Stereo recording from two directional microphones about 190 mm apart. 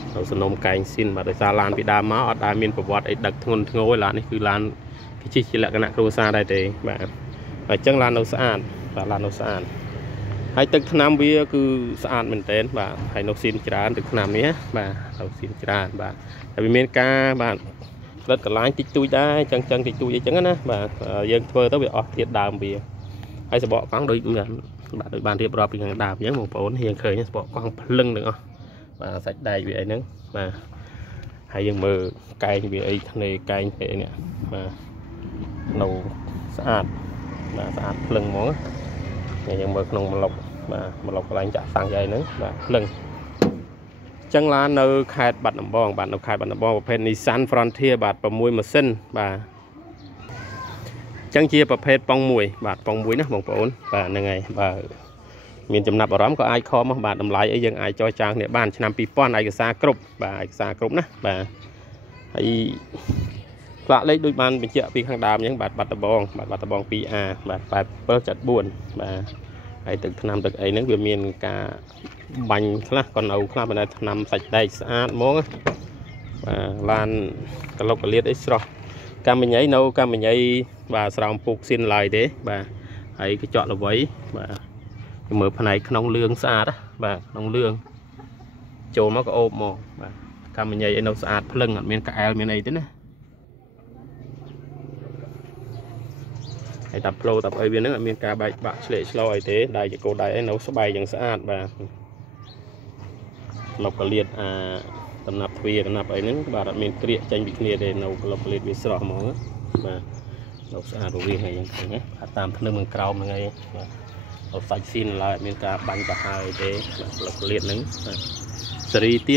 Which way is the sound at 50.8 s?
5° left (ahead or behind).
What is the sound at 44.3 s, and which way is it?
Speech, 10° left (ahead or behind).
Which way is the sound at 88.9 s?
15° left (ahead or behind).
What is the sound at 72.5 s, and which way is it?
Speech, 5° left (ahead or behind).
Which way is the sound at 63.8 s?
10° left (ahead or behind).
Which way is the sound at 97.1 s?
10° left (ahead or behind).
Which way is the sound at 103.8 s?
5° left (ahead or behind).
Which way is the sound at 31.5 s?
5° left (ahead or behind).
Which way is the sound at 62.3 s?
15° left (ahead or behind).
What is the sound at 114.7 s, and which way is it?
Speech, 10° left (ahead or behind).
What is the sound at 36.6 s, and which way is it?
Speech, 15° left (ahead or behind).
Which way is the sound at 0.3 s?
15° left (ahead or behind).